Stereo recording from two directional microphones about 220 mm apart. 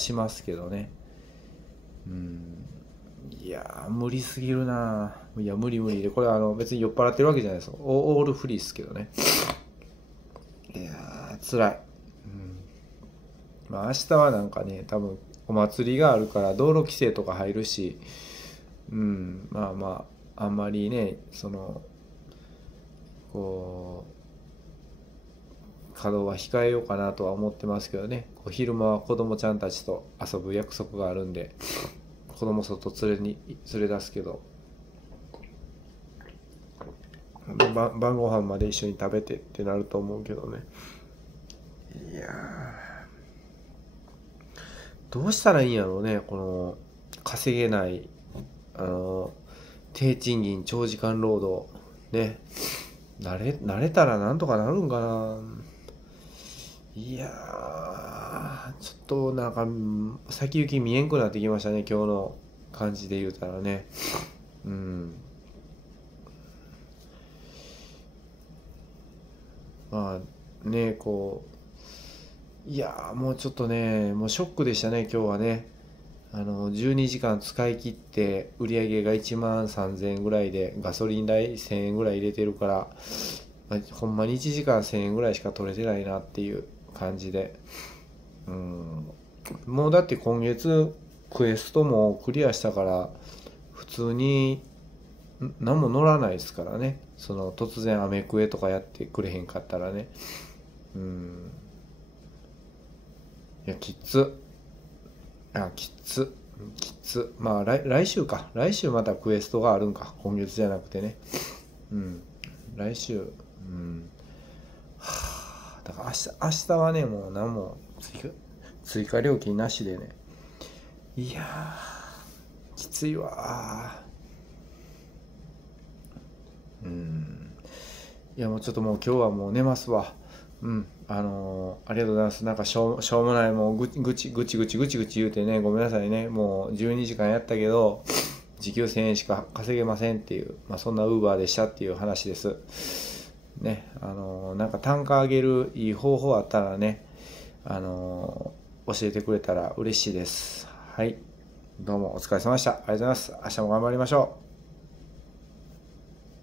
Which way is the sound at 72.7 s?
5° left (ahead or behind).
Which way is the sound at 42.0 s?
5° left (ahead or behind).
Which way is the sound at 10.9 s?
Centre (ahead or behind).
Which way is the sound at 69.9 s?
5° left (ahead or behind).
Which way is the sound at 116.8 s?
5° left (ahead or behind).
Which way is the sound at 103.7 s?
5° left (ahead or behind).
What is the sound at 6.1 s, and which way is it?
Speech, 25° left (ahead or behind).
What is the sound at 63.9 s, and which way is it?
Speech, centre (ahead or behind).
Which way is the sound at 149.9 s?
5° left (ahead or behind).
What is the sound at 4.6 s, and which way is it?
Speech, 5° left (ahead or behind).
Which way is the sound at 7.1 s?
5° left (ahead or behind).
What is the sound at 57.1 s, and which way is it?
Speech, 10° left (ahead or behind).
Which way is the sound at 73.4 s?
Centre (ahead or behind).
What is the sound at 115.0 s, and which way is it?
Whispering, centre (ahead or behind).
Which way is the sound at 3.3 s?
Centre (ahead or behind).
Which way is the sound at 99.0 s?
15° left (ahead or behind).